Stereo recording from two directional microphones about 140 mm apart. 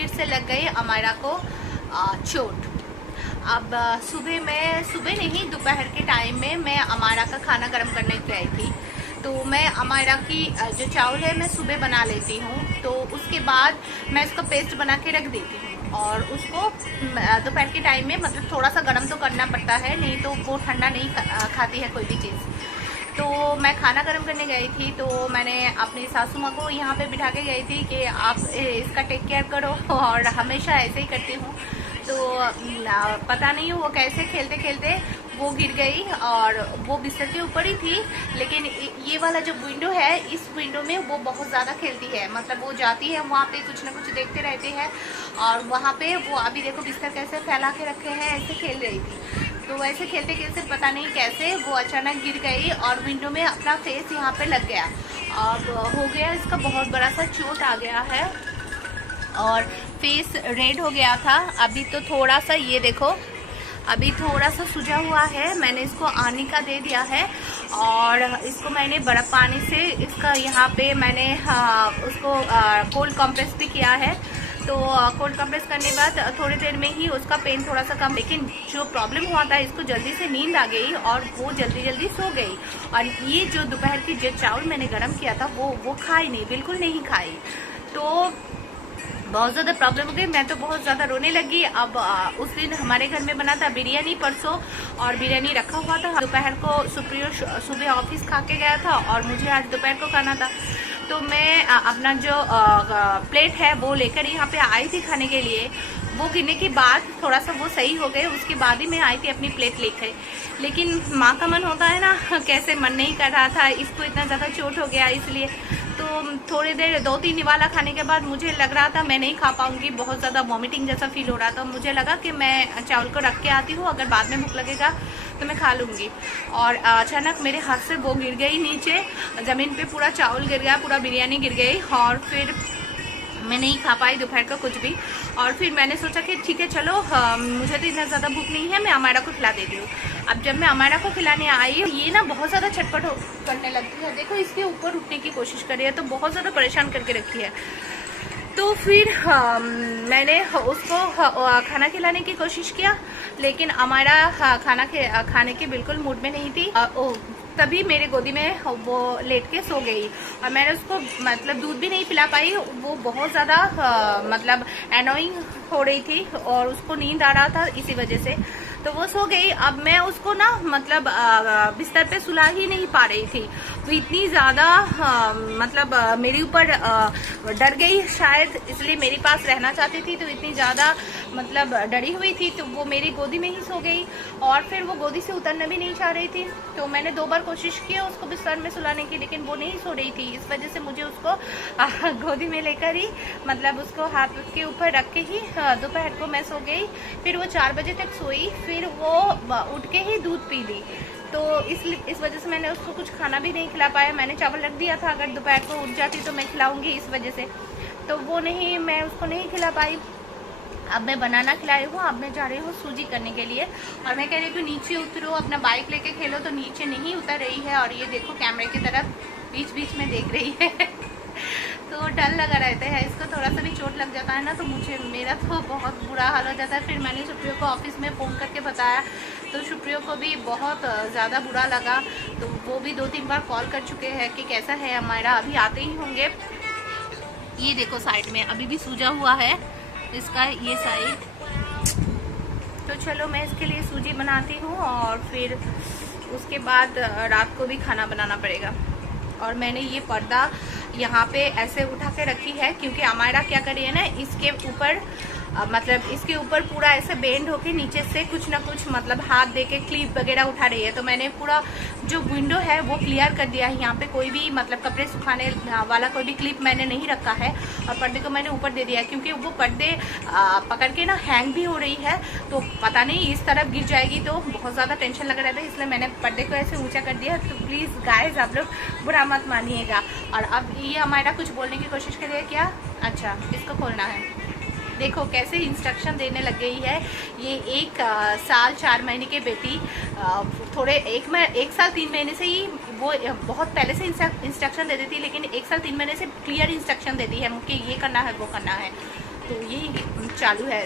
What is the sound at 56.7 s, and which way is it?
A woman's voice, centre (ahead or behind).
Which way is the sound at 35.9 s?
10° right (ahead or behind).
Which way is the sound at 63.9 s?
10° right (ahead or behind).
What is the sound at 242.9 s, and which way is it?
A woman's voice, 15° right (ahead or behind).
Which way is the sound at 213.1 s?
15° right (ahead or behind).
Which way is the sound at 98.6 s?
10° right (ahead or behind).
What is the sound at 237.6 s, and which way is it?
A woman's voice, 30° right (ahead or behind).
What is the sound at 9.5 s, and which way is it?
A woman's voice, 5° right (ahead or behind).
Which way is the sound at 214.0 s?
5° left (ahead or behind).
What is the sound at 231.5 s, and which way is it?
A woman's voice, centre (ahead or behind).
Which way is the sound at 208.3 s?
10° right (ahead or behind).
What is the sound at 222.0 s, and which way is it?
A woman's voice, centre (ahead or behind).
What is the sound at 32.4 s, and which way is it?
Speech, 10° right (ahead or behind).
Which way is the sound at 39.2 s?
Centre (ahead or behind).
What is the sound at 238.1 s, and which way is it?
A woman's voice, 45° right (ahead or behind).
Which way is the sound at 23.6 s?
10° right (ahead or behind).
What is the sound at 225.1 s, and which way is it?
A woman's voice, centre (ahead or behind).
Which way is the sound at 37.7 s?
10° right (ahead or behind).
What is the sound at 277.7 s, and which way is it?
A woman's voice, 10° right (ahead or behind).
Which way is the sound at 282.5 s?
Centre (ahead or behind).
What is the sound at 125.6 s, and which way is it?
A woman's voice, centre (ahead or behind).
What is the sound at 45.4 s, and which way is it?
A woman's voice, centre (ahead or behind).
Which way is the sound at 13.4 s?
5° right (ahead or behind).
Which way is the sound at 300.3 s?
5° right (ahead or behind).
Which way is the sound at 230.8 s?
Centre (ahead or behind).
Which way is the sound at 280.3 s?
Centre (ahead or behind).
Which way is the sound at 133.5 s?
5° right (ahead or behind).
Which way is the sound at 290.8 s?
5° right (ahead or behind).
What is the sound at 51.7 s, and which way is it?
A woman's voice, centre (ahead or behind).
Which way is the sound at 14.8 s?
5° right (ahead or behind).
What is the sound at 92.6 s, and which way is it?
A woman's voice, 10° right (ahead or behind).